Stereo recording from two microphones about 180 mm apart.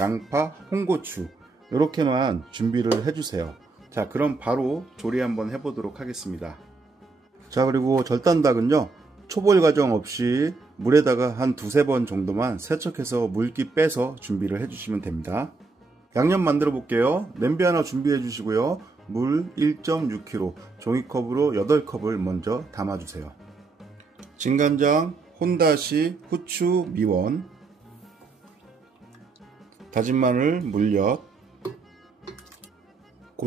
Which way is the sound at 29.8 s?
45° right (ahead or behind).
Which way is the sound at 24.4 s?
45° right (ahead or behind).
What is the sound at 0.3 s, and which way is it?
Speech, 15° right (ahead or behind).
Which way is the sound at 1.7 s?
25° right (ahead or behind).